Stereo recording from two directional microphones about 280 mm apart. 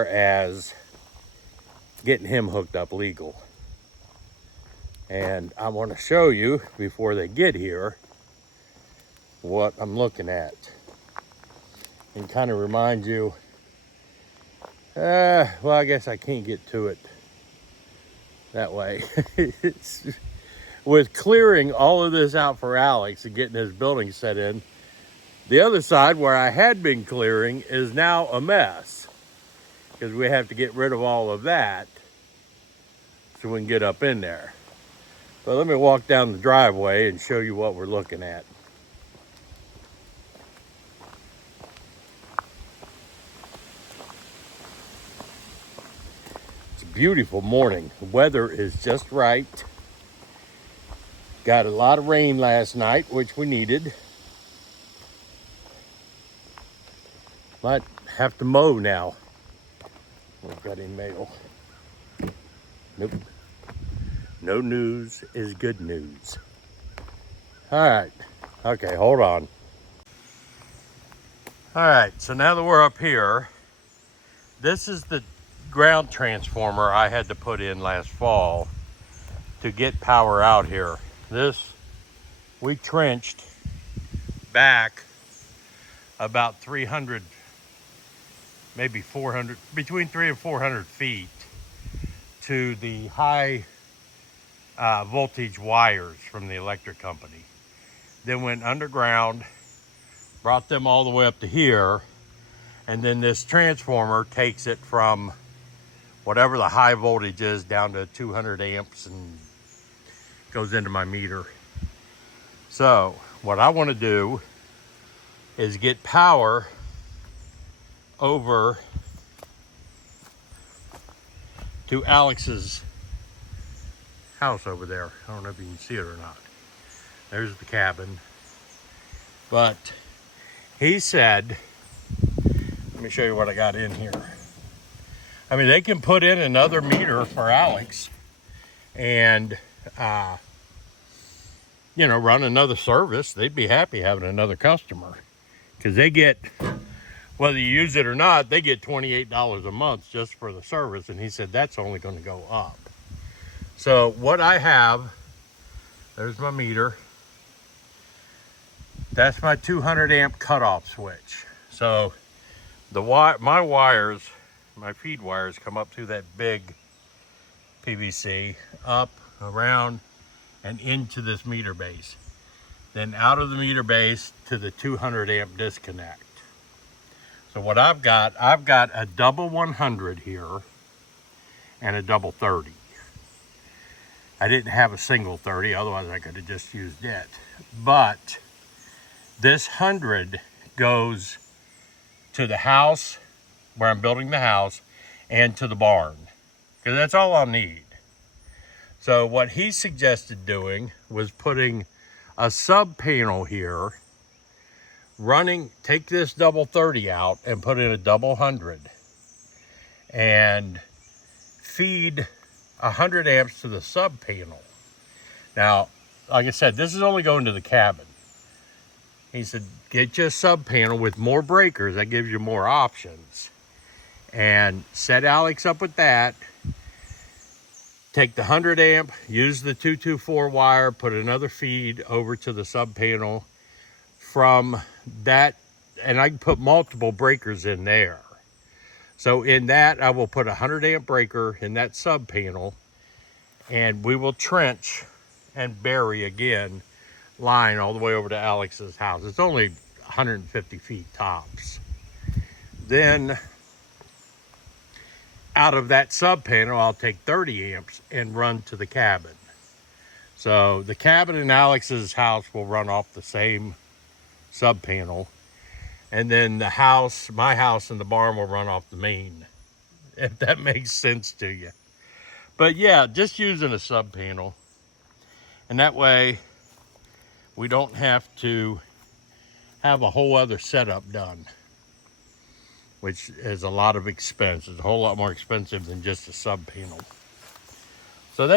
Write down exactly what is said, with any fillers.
as getting him hooked up legal. And I want to show you before they get here what I'm looking at, and kind of remind you, uh, well, I guess I can't get to it that way. It's, with clearing all of this out for Alex and getting his building set in, the other side where I had been clearing is now a mess, because we have to get rid of all of that so we can get up in there. But let me walk down the driveway and show you what we're looking at. It's a beautiful morning. The weather is just right. Got a lot of rain last night, which we needed. Might have to mow now. We've got in mail. Nope. No news is good news. All right. Okay, hold on. All right, so now that we're up here, this is the ground transformer I had to put in last fall to get power out here. This, we trenched back about three hundred, maybe four hundred, between three and four hundred feet to the high uh, voltage wires from the electric company. Then went underground, brought them all the way up to here, and then this transformer takes it from whatever the high voltage is down to two hundred amps and goes into my meter. So what I want to do is get power over to Alex's house over there. I don't know if you can see it or not. There's the cabin. But he said, let me show you what I got in here. I mean, they can put in another meter for Alex and, uh, you know, run another service. They'd be happy having another customer, because they get, whether you use it or not, they get twenty-eight dollars a month just for the service. And he said that's only going to go up. So what I have, there's my meter. That's my two hundred amp cutoff switch. So the wi my wires, my feed wires come up through that big P V C, up, around, and into this meter base. Then out of the meter base to the two hundred amp disconnect. So what I've got, I've got a double one hundred here and a double thirty. I didn't have a single thirty, otherwise I could have just used it. But this one hundred goes to the house where I'm building the house and to the barn, because that's all I'll need. So what he suggested doing was putting a sub panel here, running, take this double thirty out and put in a double one hundred and feed one hundred amps to the sub panel. Now, like I said, this is only going to the cabin. He said, get you a sub panel with more breakers. That gives you more options. And set Alex up with that. Take the one hundred amp, use the two twenty-four wire, put another feed over to the sub panel. From that, and I can put multiple breakers in there. So in that, I will put a one hundred amp breaker in that sub panel, and we will trench and bury again, line all the way over to Alex's house. It's only one hundred fifty feet tops. Then out of that sub panel, I'll take thirty amps and run to the cabin. So the cabin in Alex's house will run off the same sub panel, and then the house, my house and the barn will run off the main, if that makes sense to you. But yeah, just using a sub panel, and that way we don't have to have a whole other setup done, which is a lot of expense. It's a whole lot more expensive than just a sub panel. So that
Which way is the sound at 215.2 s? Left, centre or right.
Centre.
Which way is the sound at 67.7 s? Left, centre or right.
Centre.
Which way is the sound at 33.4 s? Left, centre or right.
Centre.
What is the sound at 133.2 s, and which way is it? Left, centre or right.
Speech, centre.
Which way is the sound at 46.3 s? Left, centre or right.
Centre.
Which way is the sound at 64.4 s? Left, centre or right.
Centre.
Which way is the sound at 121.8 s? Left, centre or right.
Centre.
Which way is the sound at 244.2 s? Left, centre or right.
Centre.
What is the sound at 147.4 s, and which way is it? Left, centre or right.
Speech, centre.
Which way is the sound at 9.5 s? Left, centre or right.
Centre.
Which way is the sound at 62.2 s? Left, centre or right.
Right.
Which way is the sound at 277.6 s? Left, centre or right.
Centre.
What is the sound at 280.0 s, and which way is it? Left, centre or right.
Speech, left.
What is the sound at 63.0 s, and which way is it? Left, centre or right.
Speech, centre.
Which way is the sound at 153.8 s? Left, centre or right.
Centre.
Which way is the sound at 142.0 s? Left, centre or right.
Centre.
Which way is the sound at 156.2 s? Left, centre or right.
Centre.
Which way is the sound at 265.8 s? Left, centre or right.
Centre.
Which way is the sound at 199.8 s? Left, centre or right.
Centre.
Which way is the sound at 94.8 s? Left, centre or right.
Centre.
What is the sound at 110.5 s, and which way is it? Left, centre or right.
Speech, centre.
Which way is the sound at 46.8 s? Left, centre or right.
Centre.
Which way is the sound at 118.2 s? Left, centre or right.
Centre.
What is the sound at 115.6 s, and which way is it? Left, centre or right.
Speech, centre.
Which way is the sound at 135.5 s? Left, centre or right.
Centre.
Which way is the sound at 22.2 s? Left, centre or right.
Centre.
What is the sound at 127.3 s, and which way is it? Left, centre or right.
Speech, centre.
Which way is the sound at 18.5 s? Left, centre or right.
Centre.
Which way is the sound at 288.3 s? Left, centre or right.
Centre.